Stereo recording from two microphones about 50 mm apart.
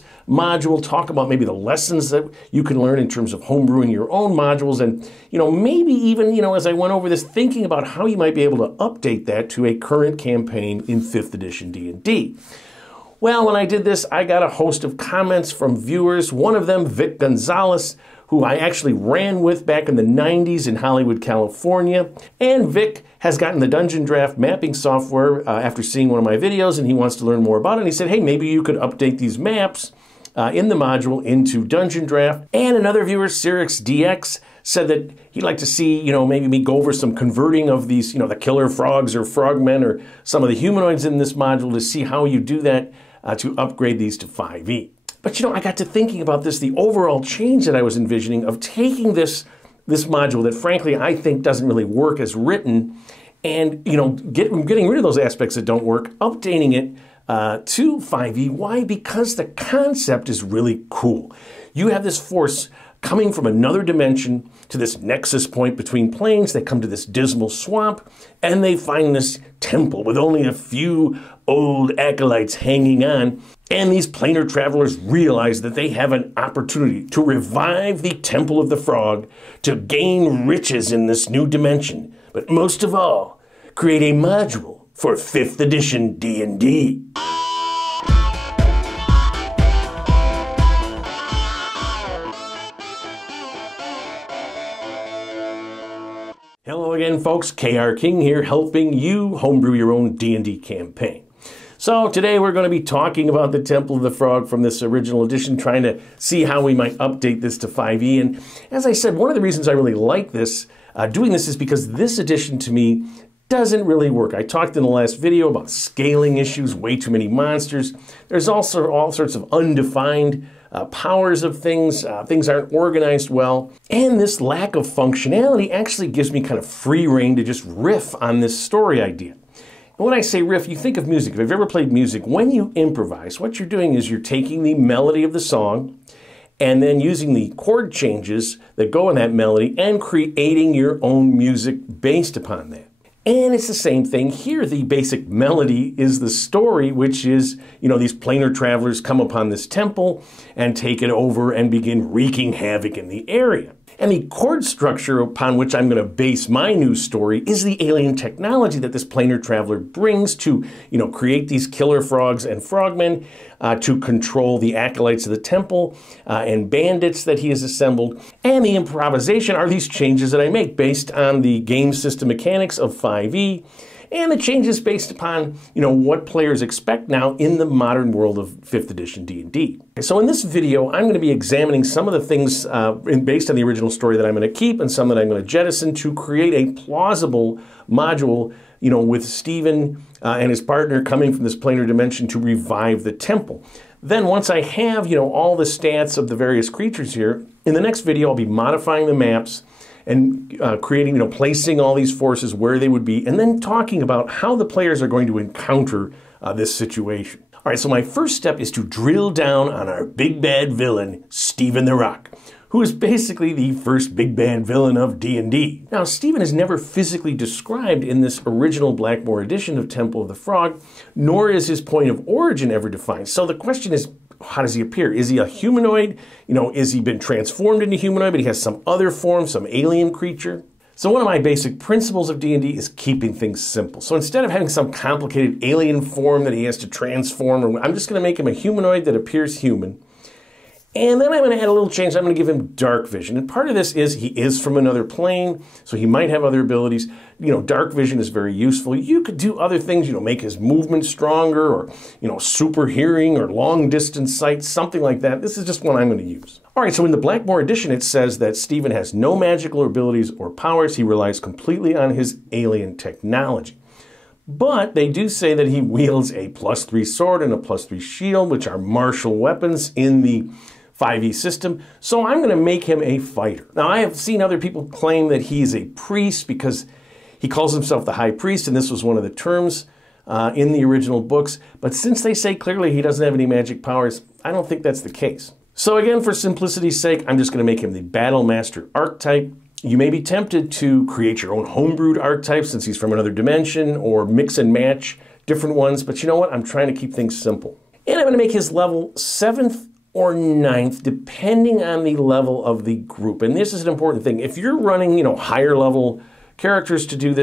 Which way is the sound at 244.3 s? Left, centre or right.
Centre.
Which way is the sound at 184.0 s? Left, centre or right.
Centre.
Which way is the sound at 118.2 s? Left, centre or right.
Centre.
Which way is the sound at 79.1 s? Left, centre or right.
Centre.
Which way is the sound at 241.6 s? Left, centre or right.
Centre.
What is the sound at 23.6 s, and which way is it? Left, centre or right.
Speech, centre.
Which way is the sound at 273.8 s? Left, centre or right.
Centre.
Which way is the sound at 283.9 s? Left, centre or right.
Centre.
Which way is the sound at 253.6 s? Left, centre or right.
Left.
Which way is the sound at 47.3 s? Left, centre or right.
Centre.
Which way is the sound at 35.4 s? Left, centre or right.
Centre.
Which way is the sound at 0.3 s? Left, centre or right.
Centre.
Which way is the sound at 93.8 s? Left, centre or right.
Centre.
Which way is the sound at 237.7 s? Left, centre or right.
Centre.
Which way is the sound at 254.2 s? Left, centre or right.
Centre.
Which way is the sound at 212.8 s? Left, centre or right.
Centre.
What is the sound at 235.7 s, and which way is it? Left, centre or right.
Speech, centre.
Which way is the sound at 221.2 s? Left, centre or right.
Centre.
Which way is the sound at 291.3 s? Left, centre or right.
Centre.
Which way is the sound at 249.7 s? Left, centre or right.
Centre.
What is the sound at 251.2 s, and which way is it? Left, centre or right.
Speech, centre.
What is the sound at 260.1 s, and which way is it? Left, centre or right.
Speech, centre.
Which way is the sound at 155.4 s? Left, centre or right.
Centre.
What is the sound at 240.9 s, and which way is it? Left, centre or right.
Speech, centre.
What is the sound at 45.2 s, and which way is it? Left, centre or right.
Speech, centre.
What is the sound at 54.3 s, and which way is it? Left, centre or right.
Speech, centre.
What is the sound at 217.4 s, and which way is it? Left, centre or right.
Speech, centre.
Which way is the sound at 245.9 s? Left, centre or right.
Centre.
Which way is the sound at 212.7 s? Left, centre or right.
Centre.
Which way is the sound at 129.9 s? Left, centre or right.
Centre.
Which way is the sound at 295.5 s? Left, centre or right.
Centre.